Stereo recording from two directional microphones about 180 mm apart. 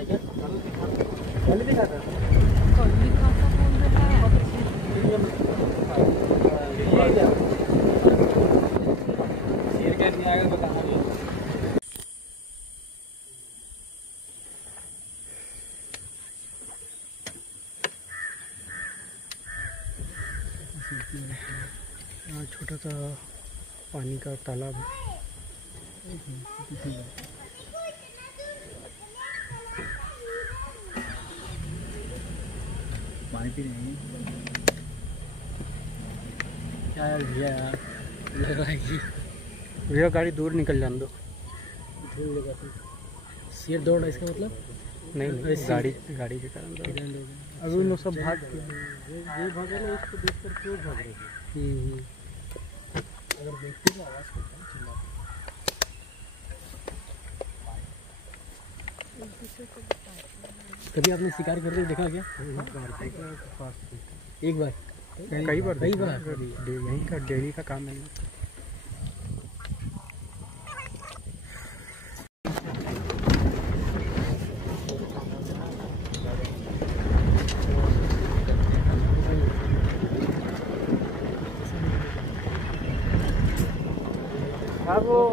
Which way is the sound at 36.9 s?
70° left (ahead or behind).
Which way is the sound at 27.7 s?
50° left (ahead or behind).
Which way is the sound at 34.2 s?
50° left (ahead or behind).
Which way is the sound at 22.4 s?
Centre (ahead or behind).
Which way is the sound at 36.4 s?
80° left.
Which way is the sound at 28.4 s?
45° left (ahead or behind).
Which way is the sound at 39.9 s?
Centre (ahead or behind).